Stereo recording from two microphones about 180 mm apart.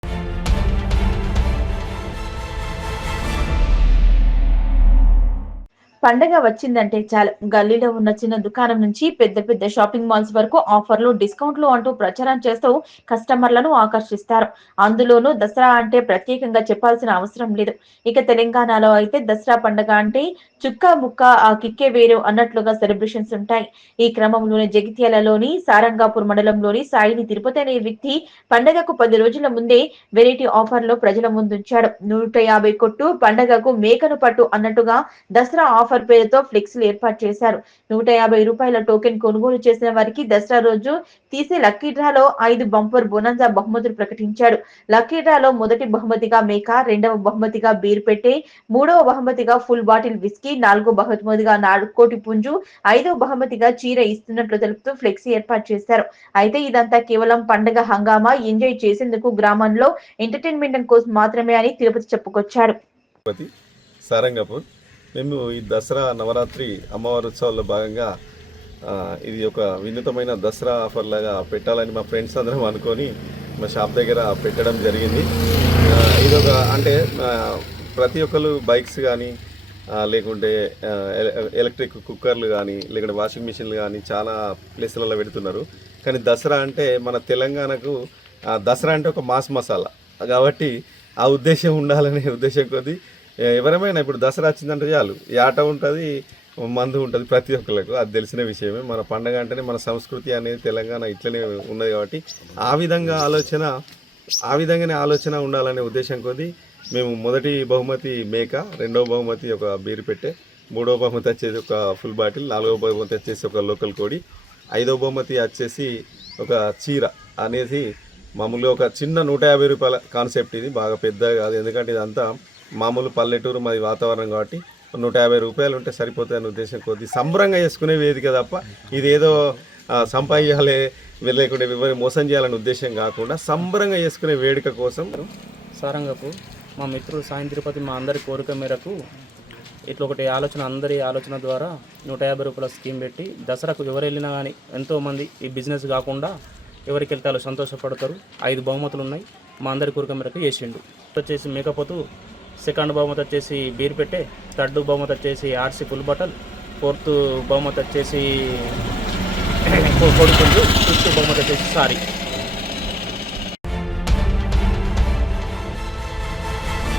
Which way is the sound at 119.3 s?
20° right (ahead or behind).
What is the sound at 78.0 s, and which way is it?
Speech, 15° right (ahead or behind).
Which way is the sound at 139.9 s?
15° right (ahead or behind).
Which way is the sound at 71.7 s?
20° right (ahead or behind).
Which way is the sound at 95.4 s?
15° right (ahead or behind).